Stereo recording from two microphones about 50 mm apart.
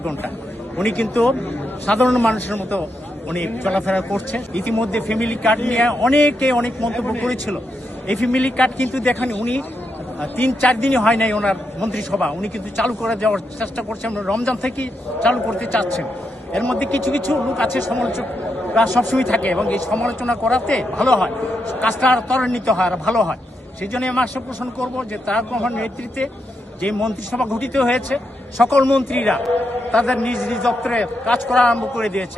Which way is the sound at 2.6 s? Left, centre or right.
Left.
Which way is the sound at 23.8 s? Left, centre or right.
Left.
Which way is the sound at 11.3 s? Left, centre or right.
Left.